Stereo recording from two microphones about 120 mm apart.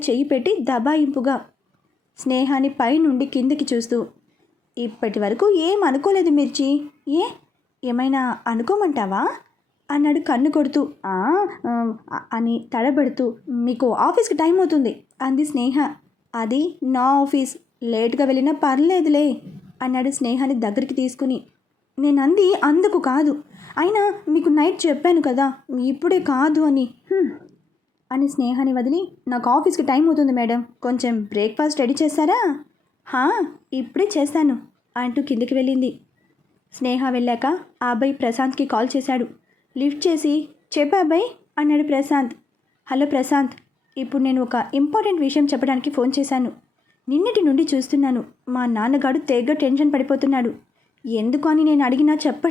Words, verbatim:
చెయ్యి పెట్టి దబాయింపుగా స్నేహాన్ని పైనుండి కిందకి చూస్తూ, ఇప్పటి వరకు ఏం అనుకోలేదు మిర్చి, ఏ ఏమైనా అనుకోమంటావా అన్నాడు కన్ను కొడుతూ. అని తడబడుతూ, మీకు ఆఫీస్కి టైం అవుతుంది అంది స్నేహ. అది నా ఆఫీస్, లేట్గా వెళ్ళినా పర్లేదులే అన్నాడు స్నేహాన్ని దగ్గరికి తీసుకుని. నేను అంది అందుకు కాదు, అయినా మీకు నైట్ చెప్పాను కదా ఇప్పుడే కాదు అని అని స్నేహాన్ని వదిలి, నాకు ఆఫీస్కి టైం అవుతుంది మేడం, కొంచెం బ్రేక్ఫాస్ట్ రెడీ చేస్తారా? హా ఇప్పుడే చేస్తాను అంటూ కిందికి వెళ్ళింది. స్నేహ వెళ్ళాక ఆ అబ్బాయి ప్రశాంత్కి కాల్ చేశాడు. లిఫ్ట్ చేసి, చెప్పా అబ్బాయి అన్నాడు ప్రశాంత్. హలో ప్రశాంత్, ఇప్పుడు నేను ఒక ఇంపార్టెంట్ విషయం చెప్పడానికి ఫోన్ చేశాను. నిన్నటి నుండి చూస్తున్నాను మా నాన్నగారు తెగ టెన్షన్ పడిపోతున్నాడు. ఎందుకు అని నేను అడిగినా చెప్ప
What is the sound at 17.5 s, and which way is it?
A woman's voice, 25° left (ahead or behind).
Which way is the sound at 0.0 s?
20° left (ahead or behind).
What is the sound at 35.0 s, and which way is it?
A woman's voice, 15° left (ahead or behind).